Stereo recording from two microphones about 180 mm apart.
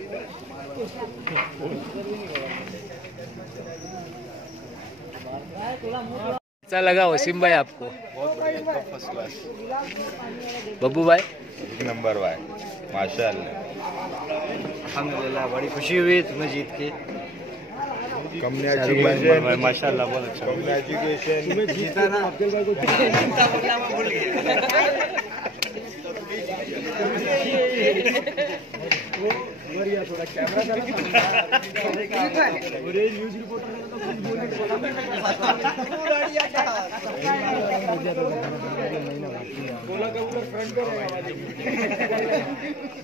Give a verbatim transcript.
अच्छा लगा वसीम भाई आपको? बहुत बढ़िया, फर्स्ट क्लास। बब्बू भाई? एक नंबर भाई, माशाल्लाह। अल्हम्दुलिल्लाह, बड़ी खुशी हुई तुम्हें जीत के। कम्युनिकेशन माशाल्लाह बहुत अच्छा। कम्युनिकेशन तुम्हें जीता ना, अब्दुल भाई को जीता बोलना मैं भूल गया। वो वरिया थोड़ा कैमरा का और ये न्यूज़ रिपोर्टर ने तो कुछ बोलने को बोला बोला का पूरा फ्रंट पे रहेगा।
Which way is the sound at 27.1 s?
50° right (ahead or behind).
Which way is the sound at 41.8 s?
55° right (ahead or behind).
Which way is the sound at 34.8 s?
30° right (ahead or behind).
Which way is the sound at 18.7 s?
15° right (ahead or behind).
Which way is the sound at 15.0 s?
5° right (ahead or behind).